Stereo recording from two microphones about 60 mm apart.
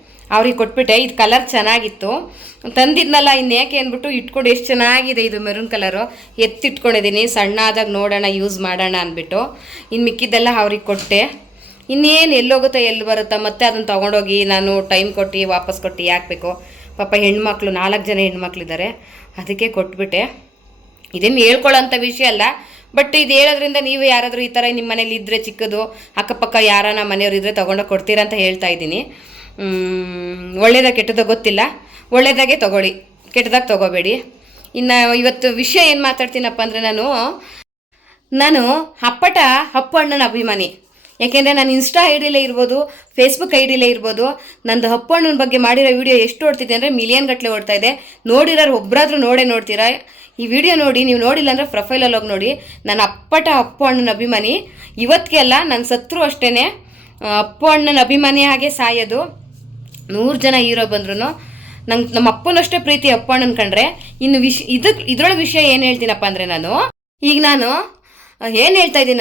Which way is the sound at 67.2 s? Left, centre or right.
Right.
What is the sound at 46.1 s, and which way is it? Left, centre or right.
A woman's voice, right.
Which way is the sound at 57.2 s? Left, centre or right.
Centre.